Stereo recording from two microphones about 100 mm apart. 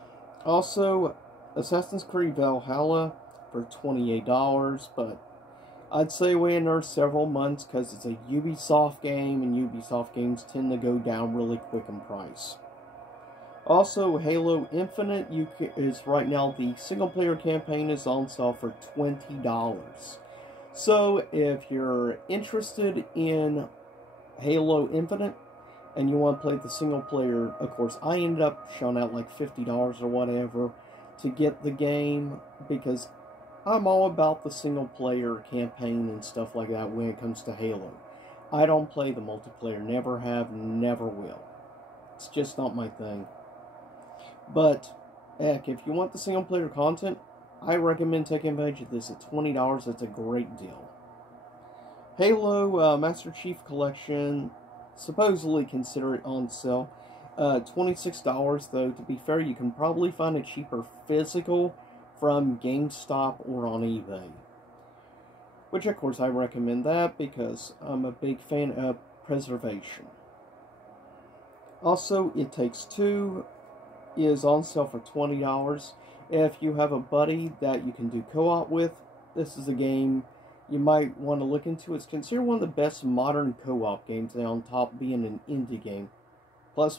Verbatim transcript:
Also, Assassin's Creed Valhalla for twenty-eight dollars, but I'd say wait another several months because it's a Ubisoft game, and Ubisoft games tend to go down really quick in price. Also, Halo Infinite you can, is right now, the single-player campaign is on sale for twenty dollars. So, if you're interested in Halo Infinite, and you want to play the single-player, of course, I ended up shelling out like fifty dollars or whatever to get the game, because I'm all about the single-player campaign and stuff like that when it comes to Halo. I don't play the multiplayer, never have, never will. It's just not my thing. But, heck, if you want the single-player content, I recommend taking advantage of this at twenty dollars. It's a great deal. Halo uh, Master Chief Collection, supposedly consider it on sale. Uh, twenty-six dollars, though, to be fair, you can probably find a cheaper physical from GameStop or on eBay. Which, of course, I recommend that because I'm a big fan of preservation. Also, It Takes Two is on sale for twenty dollars. If you have a buddy that you can do co-op with, this is a game you might want to look into. It's considered one of the best modern co-op games now, on top being an indie game. Plus,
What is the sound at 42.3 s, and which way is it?
Speech, 55° left (ahead or behind).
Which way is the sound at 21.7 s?
50° left (ahead or behind).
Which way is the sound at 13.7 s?
50° left (ahead or behind).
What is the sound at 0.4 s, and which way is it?
Speech, 45° left (ahead or behind).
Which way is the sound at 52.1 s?
50° left (ahead or behind).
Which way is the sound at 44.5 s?
55° left (ahead or behind).